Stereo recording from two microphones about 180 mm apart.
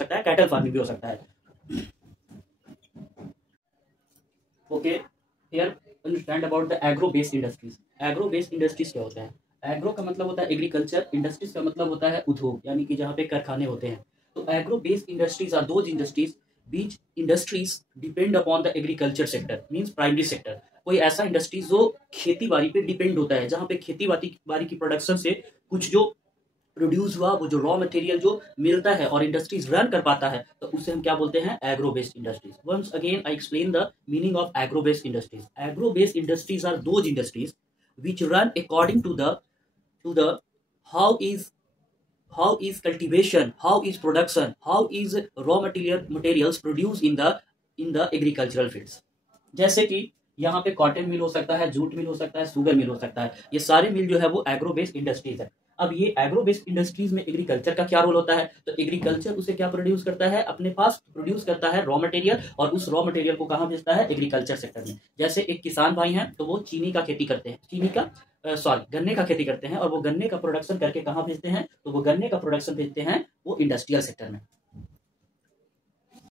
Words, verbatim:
सकता है, cattle farming भी हो सकता है। Okay, here understand about the agro based industries. Agro based industries क्या होता है? एग्रो का मतलब होता है एग्रीकल्चर, इंडस्ट्रीज का मतलब होता है उद्योग, यानी कि जहाँ पे कारखाने होते हैं। तो agro based industries are those industries beach industries depend upon the agriculture sector, means primary sector. कोई ऐसा इंडस्ट्रीज जो खेती बाड़ी पे डिपेंड होता है, जहाँ पे खेती बाड़ी की प्रोडक्शन से कुछ जो प्रोड्यूस हुआ, वो जो रॉ मटेरियल जो मिलता है और इंडस्ट्रीज रन कर पाता है, तो उसे हम क्या बोलते हैं? Agro based industries. Once again I explain the meaning of agro based industries. Agro based industries are those industries which run according to the to the how is how is cultivation, how is production, how is raw material materials produced in the in the agricultural fields। जैसे कि यहाँ पे cotton mill हो सकता है, jute mill हो सकता है, शुगर मिल हो सकता है, ये सारे मिल जो है वो एग्रो बेस्ड इंडस्ट्रीज है। अब ये एग्रो बेस्ड इंडस्ट्रीज में एग्रीकल्चर का क्या रोल होता है? तो एग्रीकल्चर उसे क्या प्रोड्यूस करता है? अपने पास प्रोड्यूस करता है रॉ मटेरियल, और उस रॉ मटेरियल को कहाँ भेजता है? एग्रीकल्चर सेक्टर में। जैसे एक किसान भाई हैं, तो वो चीनी का खेती करते हैं, चीनी का सॉरी गन्ने का खेती करते हैं, और वो गन्ने का प्रोडक्शन करके कहाँ भेजते हैं? तो वो गन्ने का प्रोडक्शन भेजते हैं वो इंडस्ट्रियल सेक्टर में।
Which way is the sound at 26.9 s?
Centre (ahead or behind).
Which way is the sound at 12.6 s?
10° right (ahead or behind).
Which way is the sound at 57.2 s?
10° left (ahead or behind).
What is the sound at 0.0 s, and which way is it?
Speech, 5° left (ahead or behind).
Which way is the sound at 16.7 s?
5° left (ahead or behind).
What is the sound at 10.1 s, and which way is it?
Speech, 10° right (ahead or behind).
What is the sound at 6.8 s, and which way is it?
Speech, 10° right (ahead or behind).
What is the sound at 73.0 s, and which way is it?
Speech, 20° left (ahead or behind).